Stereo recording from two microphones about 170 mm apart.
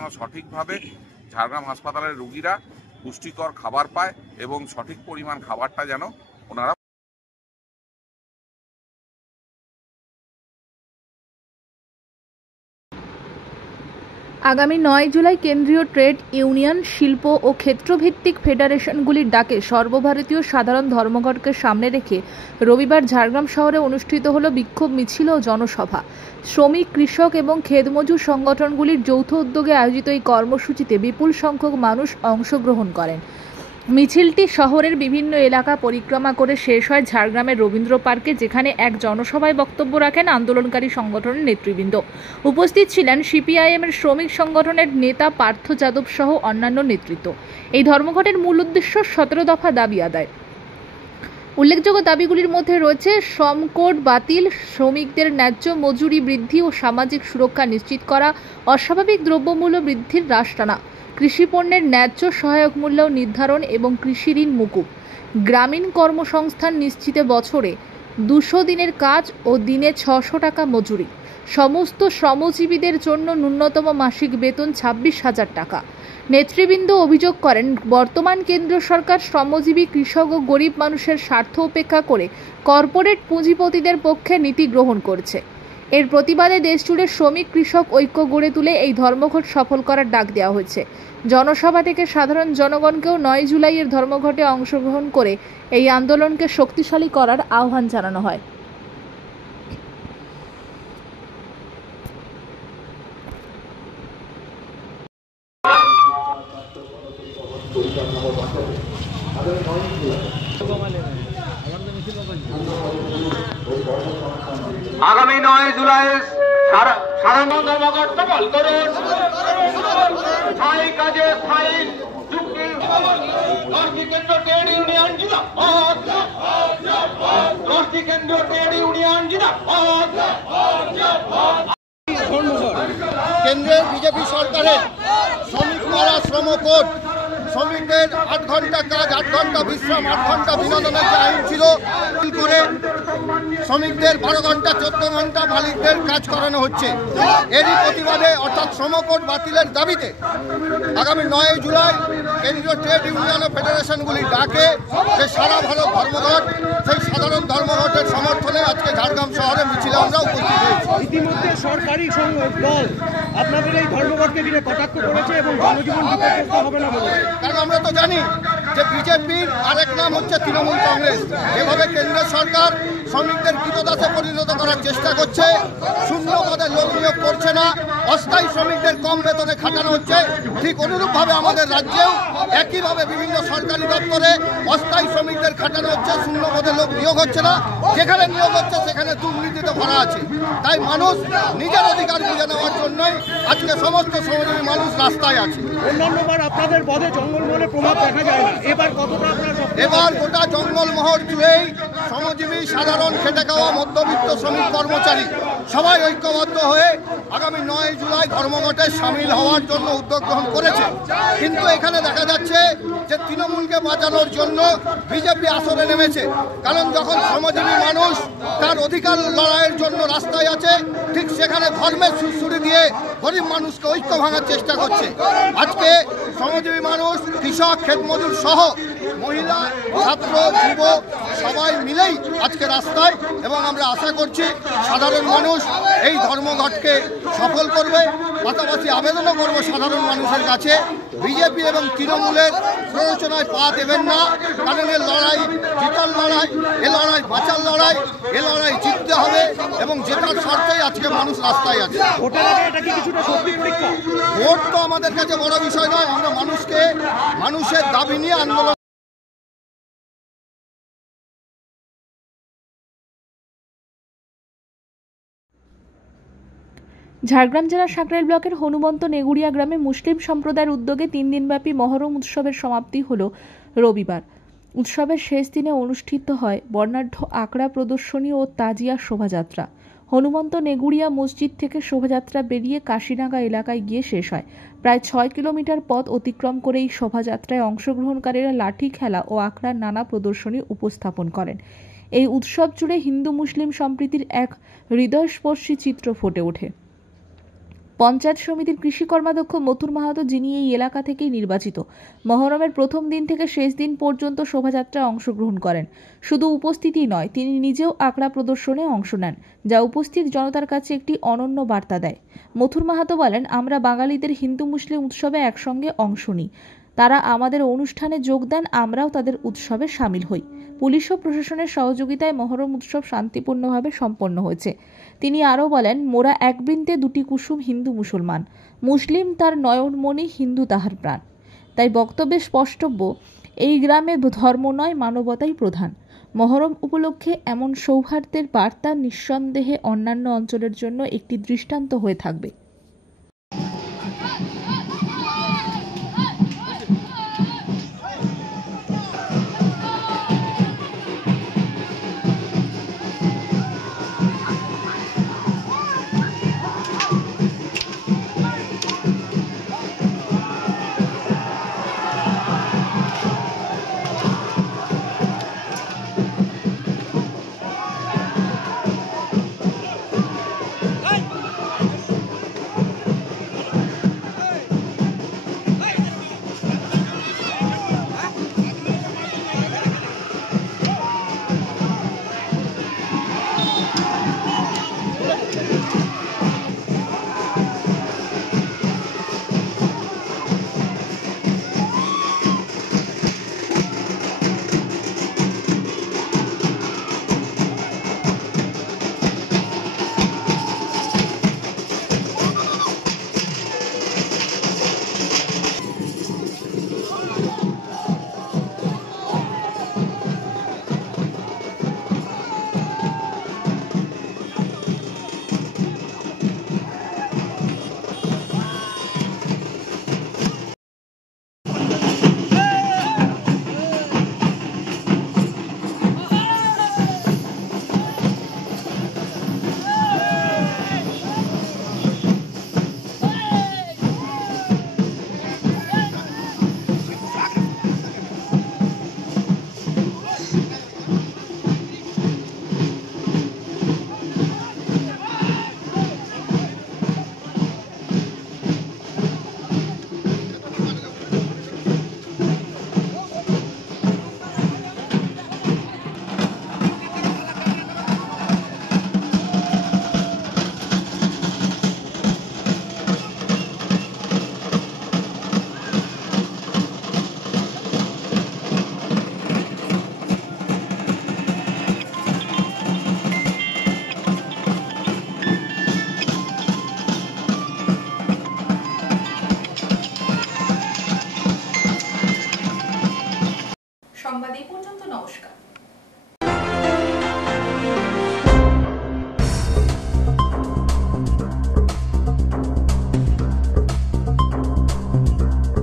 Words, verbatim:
সঠিকভাবে ঝাড়গ্রাম হাসপাতালের রোগীরা পুষ্টিকর খাবার পায় এবং সঠিক পরিমাণ খাবারটা যেন ওনারা আগামী নয় জুলাই কেন্দ্রীয় ট্রেড ইউনিয়ন শিল্প ও ক্ষেত্রভিত্তিক ফেডারেশনগুলির ডাকে সর্বভারতীয় সাধারণ ধর্মঘটকে সামনে রেখে রবিবার ঝাড়গ্রাম শহরে অনুষ্ঠিত হল বিক্ষোভ মিছিল ও জনসভা। শ্রমিক, কৃষক এবং খেতমজুর সংগঠনগুলির যৌথ উদ্যোগে আয়োজিত এই কর্মসূচিতে বিপুল সংখ্যক মানুষ অংশগ্রহণ করেন। মিছিলটি শহরের বিভিন্ন এলাকা পরিক্রমা করে শেষ হয় ঝাড়গ্রামের রবীন্দ্র পার্কে, যেখানে এক জনসভায় বক্তব্য রাখেন আন্দোলনকারী সংগঠনের নেতৃবৃন্দ। উপস্থিত ছিলেন সিপিআইএম এর শ্রমিক সংগঠনের নেতা পার্থ যাদব সহ অন্যান্য নেতৃত্ব। এই ধর্মঘটের মূল উদ্দেশ্য সতেরো দফা দাবি আদায়। উল্লেখযোগ্য দাবিগুলির মধ্যে রয়েছে শ্রম কোড বাতিল, শ্রমিকদের ন্যায্য মজুরি বৃদ্ধি ও সামাজিক সুরক্ষা নিশ্চিত করা, অস্বাভাবিক দ্রব্যমূল্য বৃদ্ধির হ্রাস টানা, কৃষি পণ্যের ন্যায্য সহায়ক মূল্য নির্ধারণ এবং কৃষি ঋণ মুকুব, গ্রামীণ কর্মসংস্থান নিশ্চিতে বছরে দুশো দিনের কাজ ও দিনে ছশো টাকা মজুরি, সমস্ত শ্রমজীবীদের জন্য ন্যূনতম মাসিক বেতন ছাব্বিশ হাজার টাকা। নেতৃবৃন্দ অভিযোগ করেন, বর্তমান কেন্দ্র সরকার শ্রমজীবী, কৃষক ও গরিব মানুষের স্বার্থ উপেক্ষা করে কর্পোরেট পুঁজিপতিদের পক্ষে নীতি গ্রহণ করছে। এর প্রতিবাদে দেশজুড়ে শ্রমিক কৃষক ঐক্য গড়ে তুলে এই ধর্মঘট সফল করার ডাক দেওয়া হয়েছে। জনসভা থেকে সাধারণ জনগণকেও নয় জুলাইয়ের ধর্মঘটে অংশগ্রহণ করে এই আন্দোলনকে শক্তিশালী করার আহ্বান জানানো হয়। আগামী নয় জুলাই সাধারণ ধর্মঘট সফল করুন। স্থায়ী কাজে স্থায়ী চুক্তি কেন্দ্র ট্রেড ইউনিয়ন জিন্দাবাদ, কেন্দ্র ট্রেড ইউনিয়ন জিন্দাবাদ। কেন্দ্রের বিজেপি সরকারের শ্রমিক মারা শ্রম কোড, শ্রমিকদের আট ঘন্টা কাজ, আট ঘন্টা বিশ্রাম, আট ঘন্টা বিনোদনের যে আইন ছিল করে শ্রমিকদের বারো ঘন্টা চোদ্দ ঘন্টা মালিকদের কাজ করানো হচ্ছে। এরই প্রতিবাদে অর্থাৎ শ্রম কোড বাতিলের দাবিতে আগামী নয় জুলাই কেন্দ্রীয় ট্রেড ইউনিয়ন ও ফেডারেশনগুলির ডাকে যে সারা ভারত ধর্মঘট, সেই সাধারণ ধর্মঘটের সমর্থনে আজকে ঝাড়গ্রাম শহরে মিছিলে আমরা উপস্থিত হয়েছি। ইতিমধ্যে সরকারি দল আপনাদের এই ধর্মঘটকে ঘিরে কটাক্ষ করেছে এবং জনজীবন বিপর্যস্ত হবে না বলে, কারণ আমরা তো জানি যে বিজেপির আরেক নাম হচ্ছে তৃণমূল কংগ্রেস। যেভাবে কেন্দ্র সরকার শ্রমিকদের কৃতদাসে পরিণত করার চেষ্টা করছে, শূন্য পদে লোক নিয়োগ করছে না, অস্থায়ী শ্রমিকদের কম বেতনে খাটানো হচ্ছে, ঠিক অনুরূপভাবে আমাদের রাজ্যেও একইভাবে বিভিন্ন সরকারি দপ্তরে অস্থায়ী শ্রমিকদের খাটানো হচ্ছে, শূন্য পদে লোক নিয়োগ হচ্ছে না, যেখানে নিয়োগ হচ্ছে সেখানে দুর্নীতিতে ভরা আছে। তাই মানুষ নিজের অধিকার বুঝে নেওয়ার জন্যই আজকে সমস্ত শ্রমজীবী মানুষ রাস্তায় আছে। অন্যান্যবার আপনাদের পদে জঙ্গলমহলে প্রভাব দেখা যায় না, এবার কতটা আপনারা? এবার গোটা জঙ্গলমহল জুড়েই শ্রমজীবী, সাধারণ খেটে খাওয়া মধ্যবিত্ত শ্রমিক কর্মচারী সবাই ঐক্যবদ্ধ হয়ে আগামী নয় জুলাই ধর্মঘটে সামিল হওয়ার জন্য উদ্যোগ গ্রহণ করেছে। কিন্তু এখানে দেখা যাচ্ছে যে তৃণমূলকে বাঁচানোর জন্য বিজেপি আসরে নেমেছে। কারণ যখন শ্রমজীবী মানুষ তার অধিকার লড়াইয়ের জন্য রাস্তায় আছে, ঠিক সেখানে ধর্মের সুরসুরি দিয়ে গরিব মানুষকে ঐক্য ভাঙার চেষ্টা করছে। আজকে শ্রমজীবী মানুষ, কৃষক, ক্ষেতমজুর সহ মহিলা, ছাত্র, যুব সবাই মিলেই আজকে রাস্তায়, এবং আমরা আশা করছি সাধারণ মানুষ এই ধর্মঘটকে সফল করবে। পাশাপাশি আবেদনও করব সাধারণ মানুষের কাছে, বিজেপি এবং তৃণমূলের প্ররোচনায় পা দেবেন না। কারণ এ লড়াই জিতার লড়াই, এ লড়াই বাঁচার লড়াই, এ লড়াই জিততে হবে এবং জেতার শর্তেই আজকে মানুষ রাস্তায় আছে। ভোট তো আমাদের কাছে বড় বিষয় নয়, আমরা মানুষকে মানুষের দাবি নিয়ে আন্দোলন ঝাড়গ্রাম জেলার সাঁকরাইল ব্লকের হনুমন্ত নেগুড়িয়া গ্রামে মুসলিম সম্প্রদায়ের উদ্যোগে তিন দিনব্যাপী মহরম উৎসবের সমাপ্তি হল রবিবার। উৎসবের শেষ দিনে অনুষ্ঠিত হয় বর্ণাঢ্য আখড়া প্রদর্শনী ও তাজিয়া শোভাযাত্রা। হনুমন্ত নেগুড়িয়া মসজিদ থেকে শোভাযাত্রা বেরিয়ে কাশীনাগা এলাকায় গিয়ে শেষ হয়। প্রায় ছয় কিলোমিটার পথ অতিক্রম করে এই শোভাযাত্রায় অংশগ্রহণকারীরা লাঠি খেলা ও আখড়ার নানা প্রদর্শনী উপস্থাপন করেন। এই উৎসব জুড়ে হিন্দু মুসলিম সম্প্রীতির এক হৃদয়স্পর্শী চিত্র ফুটে ওঠে। পঞ্চায়েত সমিতির কৃষি কর্মাধ্যক্ষ মথুর মাহাতো, যিনি এই এলাকা থেকেই নির্বাচিত, মহরমের প্রথম দিন থেকে শেষ দিন পর্যন্ত শোভাযাত্রায় অংশগ্রহণ করেন। শুধু উপস্থিতি নয়, তিনি নিজেও আখড়া প্রদর্শনে অংশ নেন, যা উপস্থিত জনতার কাছে একটি অনন্য বার্তা দেয়। মথুর মাহাতো বলেন, আমরা বাঙালিদের হিন্দু মুসলিম উৎসবে একসঙ্গে অংশ নিই। তারা আমাদের অনুষ্ঠানে যোগ দেন, আমরাও তাদের উৎসবে সামিল হই। পুলিশ ও প্রশাসনের সহযোগিতায় মহরম উৎসব শান্তিপূর্ণভাবে সম্পন্ন হয়েছে। তিনি আরও বলেন, মোরা এক বৃন্তে দুটি কুসুম, হিন্দু মুসলমান। মুসলিম তার নয়নমণি, হিন্দু তাহার প্রাণ। তাই বক্তব্যে স্পষ্টব্য, এই গ্রামে ধর্ম নয়, মানবতাই প্রধান। মহরম উপলক্ষে এমন সৌহার্দ্যের বার্তা নিঃসন্দেহে অন্যান্য অঞ্চলের জন্য একটি দৃষ্টান্ত হয়ে থাকবে। সংবাদ এই পর্যন্ত। নমস্কার।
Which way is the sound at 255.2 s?
25° right (ahead or behind).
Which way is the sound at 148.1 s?
10° left (ahead or behind).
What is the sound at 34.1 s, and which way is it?
Speech, 20° right (ahead or behind).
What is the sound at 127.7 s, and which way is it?
A man's voice, 45° right (ahead or behind).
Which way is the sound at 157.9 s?
20° right (ahead or behind).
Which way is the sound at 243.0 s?
5° left (ahead or behind).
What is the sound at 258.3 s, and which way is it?
Speech, 5° left (ahead or behind).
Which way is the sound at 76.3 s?
5° right (ahead or behind).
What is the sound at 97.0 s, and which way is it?
A woman's voice, 30° right (ahead or behind).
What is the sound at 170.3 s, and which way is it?
A man's voice, 10° left (ahead or behind).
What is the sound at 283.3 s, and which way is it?
Speech, 15° right (ahead or behind).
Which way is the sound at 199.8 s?
Centre (ahead or behind).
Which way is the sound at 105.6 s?
10° right (ahead or behind).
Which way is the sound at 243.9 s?
20° right (ahead or behind).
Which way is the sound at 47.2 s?
5° right (ahead or behind).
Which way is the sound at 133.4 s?
Centre (ahead or behind).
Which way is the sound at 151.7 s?
10° left (ahead or behind).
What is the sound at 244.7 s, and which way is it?
Speech, 5° left (ahead or behind).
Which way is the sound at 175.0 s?
Centre (ahead or behind).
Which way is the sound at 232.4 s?
20° right (ahead or behind).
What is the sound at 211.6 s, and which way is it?
A man's voice, 5° left (ahead or behind).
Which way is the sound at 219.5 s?
20° right (ahead or behind).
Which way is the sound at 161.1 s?
50° left (ahead or behind).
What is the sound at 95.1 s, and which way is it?
A woman's voice, 5° right (ahead or behind).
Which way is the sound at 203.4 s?
Centre (ahead or behind).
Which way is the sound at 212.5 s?
Centre (ahead or behind).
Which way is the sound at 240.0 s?
15° right (ahead or behind).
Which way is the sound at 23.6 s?
15° right (ahead or behind).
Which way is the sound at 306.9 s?
15° right (ahead or behind).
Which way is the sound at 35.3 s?
20° right (ahead or behind).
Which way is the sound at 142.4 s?
10° left (ahead or behind).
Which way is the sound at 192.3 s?
5° left (ahead or behind).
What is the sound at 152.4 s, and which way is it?
A man's voice, centre (ahead or behind).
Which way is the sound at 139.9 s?
10° left (ahead or behind).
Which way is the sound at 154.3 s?
10° left (ahead or behind).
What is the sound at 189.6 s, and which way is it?
A man's voice, centre (ahead or behind).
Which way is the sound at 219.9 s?
5° left (ahead or behind).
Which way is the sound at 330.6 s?
25° right (ahead or behind).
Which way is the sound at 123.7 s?
55° right (ahead or behind).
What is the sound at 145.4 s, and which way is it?
A man's voice, 5° left (ahead or behind).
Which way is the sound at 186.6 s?
Centre (ahead or behind).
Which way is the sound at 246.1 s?
20° right (ahead or behind).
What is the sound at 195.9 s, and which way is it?
Speech, 50° left (ahead or behind).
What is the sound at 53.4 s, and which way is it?
A woman's voice, 10° right (ahead or behind).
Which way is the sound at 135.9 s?
5° left (ahead or behind).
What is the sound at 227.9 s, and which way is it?
A man's voice, 20° right (ahead or behind).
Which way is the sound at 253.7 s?
15° right (ahead or behind).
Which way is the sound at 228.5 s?
Centre (ahead or behind).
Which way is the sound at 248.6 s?
5° left (ahead or behind).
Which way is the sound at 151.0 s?
Centre (ahead or behind).